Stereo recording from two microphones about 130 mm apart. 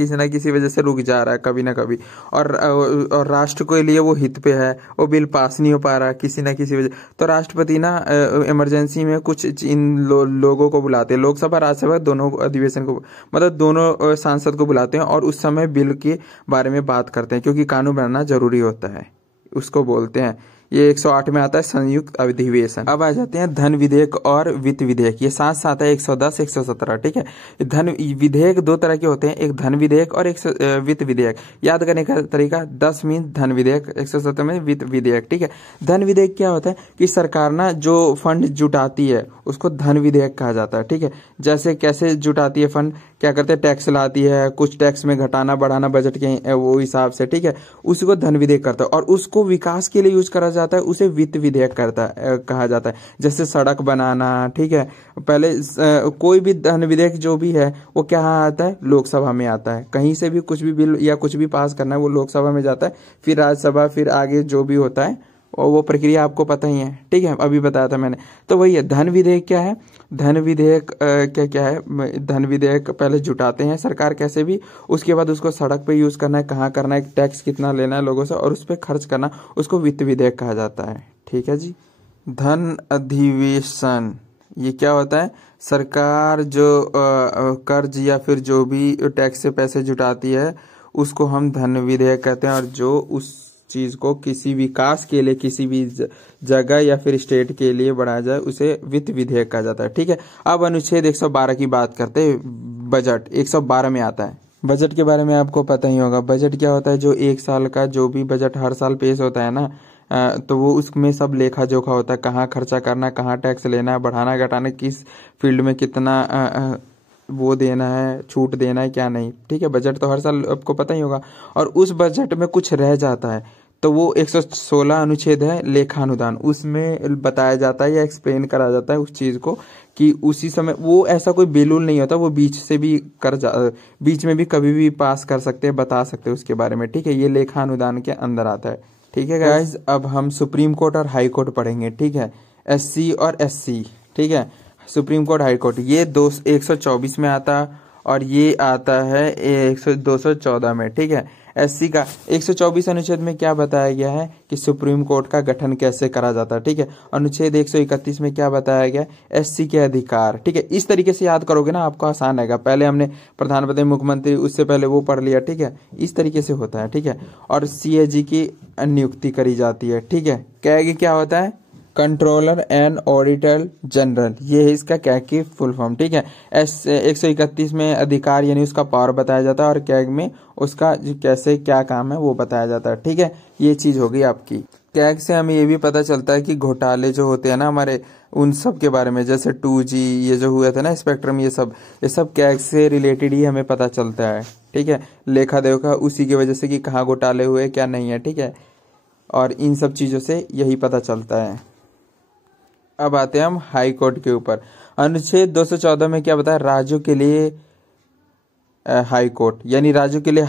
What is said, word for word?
किसी ना किसी वजह से रुक जा रहा है कभी ना कभी, और और राष्ट्र के लिए वो हित पे है, वो बिल पास नहीं हो पा रहा किसी ना किसी वजह। तो राष्ट्रपति ना इमरजेंसी में कुछ इन लो, लोगों को बुलाते हैं, लोकसभा राज्यसभा दोनों अधिवेशन को, मतलब दोनों सांसद को बुलाते हैं और उस समय बिल के बारे में बात करते हैं, क्योंकि कानून बनाना जरूरी होता है, उसको बोलते हैं। ये एक सौ आठ में आता है संयुक्त अधिवेशन। अब आ जाते हैं धन विधेयक और वित्त विधेयक, ये साथ साथ है एक सौ दस एक सौ सत्रह, ठीक है। धन विधेयक दो तरह के होते हैं, एक धन विधेयक और एक वित्त विधेयक। याद करने का तरीका, दस मीन धन विधेयक, एक सौ सत्रह में वित्त विधेयक, ठीक है। धन विधेयक क्या होता है कि सरकार ना जो फंड जुटाती है उसको धन विधेयक कहा जाता है, ठीक है। जैसे कैसे जुटाती है फंड, क्या करते हैं, टैक्स लाती है, कुछ टैक्स में घटाना बढ़ाना बजट के वो हिसाब से, ठीक है, उसी को धन विधेयक करता है। और उसको विकास के लिए यूज करा जाता है, उसे वित्त विधेयक करता है कहा जाता है। जैसे सड़क बनाना, ठीक है, पहले आ, कोई भी धन विधेयक जो भी है वो क्या आता है, लोकसभा में आता है। कहीं से भी कुछ भी बिल या कुछ भी पास करना है वो लोकसभा में जाता है, फिर राज्यसभा, फिर आगे जो भी होता है और वो प्रक्रिया आपको पता ही है, ठीक है, अभी बताया था मैंने। तो वही है, धन विधेयक क्या है, धन विधेयक क्या क्या है, धन विधेयक पहले जुटाते हैं सरकार कैसे भी, उसके बाद उसको सड़क पे यूज करना है, कहाँ करना है, टैक्स कितना लेना है लोगों से और उस पर खर्च करना, उसको वित्त विधेयक कहा जाता है, ठीक है जी। धन अधिवेशन, ये क्या होता है, सरकार जो कर्ज या फिर जो भी टैक्स से पैसे जुटाती है उसको हम धन विधेयक कहते हैं, और जो उस चीज को किसी विकास के लिए किसी भी जगह या फिर स्टेट के लिए बढ़ाया जाए उसे वित्त विधेयक कहा जाता है, ठीक है। अब अनुच्छेद एक सौ बारह की बात करते हैं, बजट एक सौ बारह में आता है। बजट के बारे में आपको पता ही होगा, बजट क्या होता है, जो एक साल का जो भी बजट हर साल पेश होता है ना, तो वो उसमें सब लेखा जोखा होता है, कहाँ खर्चा करना, कहाँ टैक्स लेना है, बढ़ाना घटाना, किस फील्ड में कितना वो देना है, छूट देना है, क्या नहीं, ठीक है। बजट तो हर साल आपको पता ही होगा, और उस बजट में कुछ रह जाता है तो वो एक सौ सोलह अनुच्छेद है लेखा अनुदान, उसमें बताया जाता है या एक्सप्लेन करा जाता है उस चीज को कि उसी समय वो ऐसा कोई बिल नहीं होता, वो बीच से भी कर जा बीच में भी कभी भी पास कर सकते हैं, बता सकते हैं उसके बारे में, ठीक है। ये लेखा अनुदान के अंदर आता है, ठीक है गाइज। अब हम सुप्रीम कोर्ट और हाई कोर्ट पढ़ेंगे, ठीक है, एस सी और एस सी, ठीक है, सुप्रीम कोर्ट हाई कोर्ट। ये दो एक सौ चौबीस में आता और ये आता है एक सौ दो सौ चौदह में, ठीक है। एससी का एक सौ चौबीस अनुच्छेद में क्या बताया गया है कि सुप्रीम कोर्ट का गठन कैसे करा जाता है, ठीक है। अनुच्छेद एक सौ इकतीस में क्या बताया गया, एससी के अधिकार, ठीक है। इस तरीके से याद करोगे ना आपको आसान रहेगा। पहले हमने प्रधानमंत्री मुख्यमंत्री उससे पहले वो पढ़ लिया, ठीक है, इस तरीके से होता है, ठीक है। और सीएजी की नियुक्ति करी जाती है, ठीक है। कैग क्या होता है, कंट्रोलर एंड ऑडिटर जनरल, ये है इसका कैग की फुल फॉर्म, ठीक है। एस एक सौ इकतीस में अधिकार यानी उसका पावर बताया जाता है और कैग में उसका कैसे क्या काम है वो बताया जाता है, ठीक है। ये चीज होगी आपकी। कैग से हमें ये भी पता चलता है कि घोटाले जो होते हैं ना हमारे, उन सब के बारे में, जैसे टू जी ये जो हुआ था ना स्पेक्ट्रम, ये सब ये सब कैग से रिलेटेड ही हमें पता चलता है, ठीक है। लेखा देखा उसी की वजह से कि कहाँ घोटाले हुए क्या नहीं है, ठीक है, और इन सब चीजों से यही पता चलता है। अब आते हैं हम हाई कोर्ट के ऊपर। अनुच्छेद दो सौ चौदह में क्या बताया, राज्यों के लिए हाई कोर्ट, यानी राज्यों के लिए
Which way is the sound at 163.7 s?
10° left (ahead or behind).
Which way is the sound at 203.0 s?
15° left (ahead or behind).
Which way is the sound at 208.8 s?
15° left (ahead or behind).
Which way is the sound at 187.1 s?
30° left (ahead or behind).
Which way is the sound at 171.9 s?
45° left (ahead or behind).